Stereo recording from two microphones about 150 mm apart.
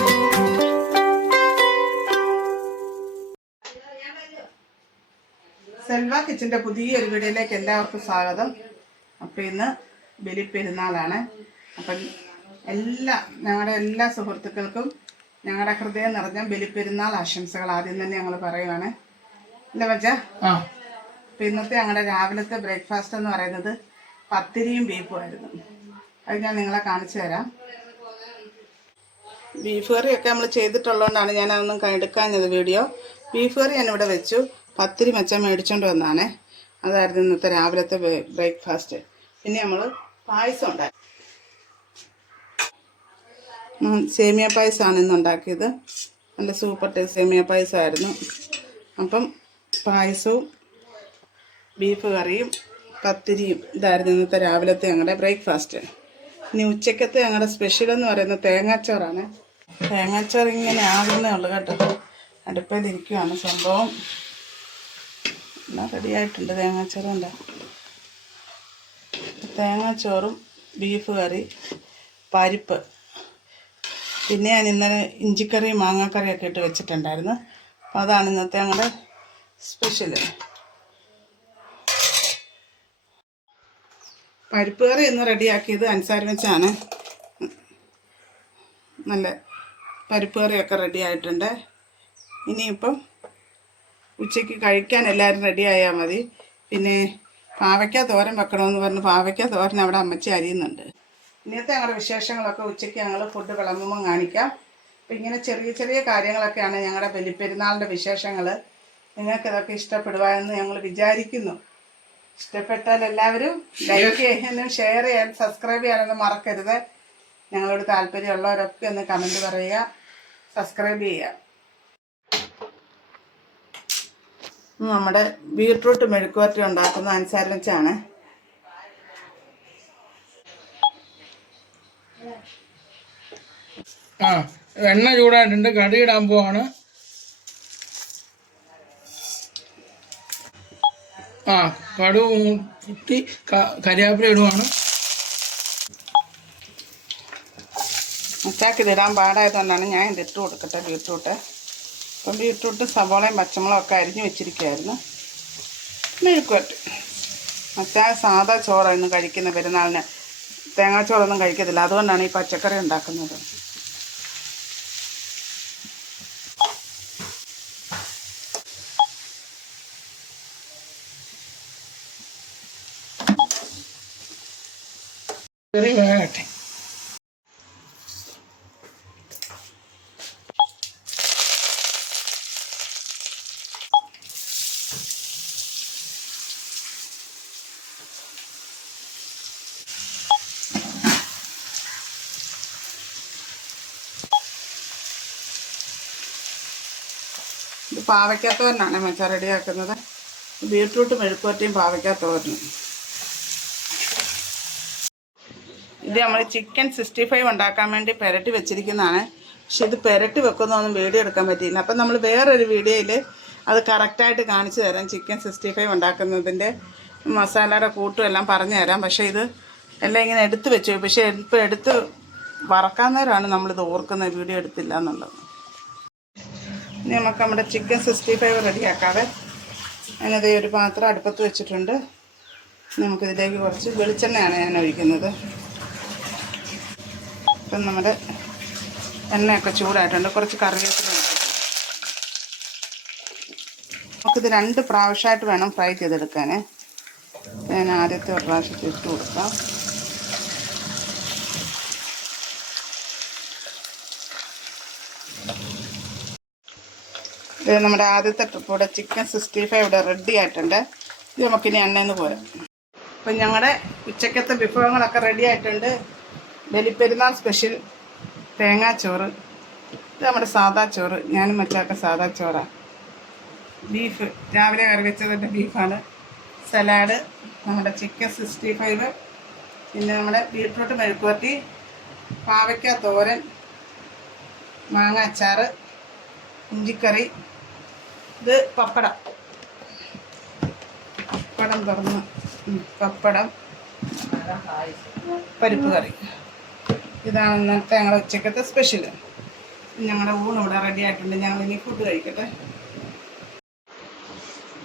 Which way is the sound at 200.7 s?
40° right (ahead or behind).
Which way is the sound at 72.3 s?
65° right (ahead or behind).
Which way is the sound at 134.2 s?
90° right.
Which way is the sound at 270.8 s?
25° right (ahead or behind).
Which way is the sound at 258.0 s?
65° right (ahead or behind).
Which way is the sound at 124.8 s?
30° left (ahead or behind).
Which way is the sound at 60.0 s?
45° right (ahead or behind).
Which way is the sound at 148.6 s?
55° right (ahead or behind).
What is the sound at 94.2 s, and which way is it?
Speech, 65° right (ahead or behind).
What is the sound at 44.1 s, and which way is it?
Speech, 70° right (ahead or behind).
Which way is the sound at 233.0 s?
80° right.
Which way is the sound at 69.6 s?
50° right (ahead or behind).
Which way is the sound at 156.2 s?
55° right (ahead or behind).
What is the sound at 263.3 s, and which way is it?
Speech, 20° right (ahead or behind).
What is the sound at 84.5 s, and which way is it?
Speech, 90° right.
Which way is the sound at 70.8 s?
60° right (ahead or behind).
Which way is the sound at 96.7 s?
90° right.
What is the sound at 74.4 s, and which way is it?
Speech, 60° right (ahead or behind).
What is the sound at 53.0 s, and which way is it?
Speech, 90° right.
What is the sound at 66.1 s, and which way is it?
Speech, 70° right (ahead or behind).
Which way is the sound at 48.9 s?
80° right.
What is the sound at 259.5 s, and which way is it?
Speech, 60° right (ahead or behind).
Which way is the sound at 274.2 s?
60° right (ahead or behind).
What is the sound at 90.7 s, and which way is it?
Speech, 35° right (ahead or behind).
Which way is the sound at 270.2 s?
30° right (ahead or behind).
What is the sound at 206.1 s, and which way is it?
Speech, 35° right (ahead or behind).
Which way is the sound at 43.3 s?
70° right (ahead or behind).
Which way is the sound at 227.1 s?
60° right (ahead or behind).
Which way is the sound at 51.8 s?
35° right (ahead or behind).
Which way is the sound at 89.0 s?
60° right (ahead or behind).